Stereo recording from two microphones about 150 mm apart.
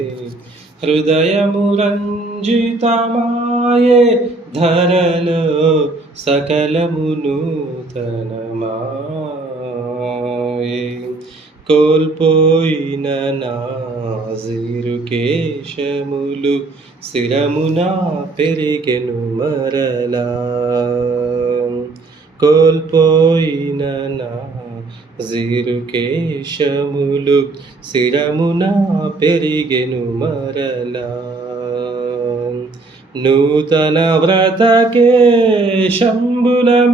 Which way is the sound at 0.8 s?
40° right (ahead or behind).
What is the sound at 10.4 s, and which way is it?
Mantra, centre (ahead or behind).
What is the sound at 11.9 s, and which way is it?
Mantra, 35° right (ahead or behind).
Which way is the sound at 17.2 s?
40° right (ahead or behind).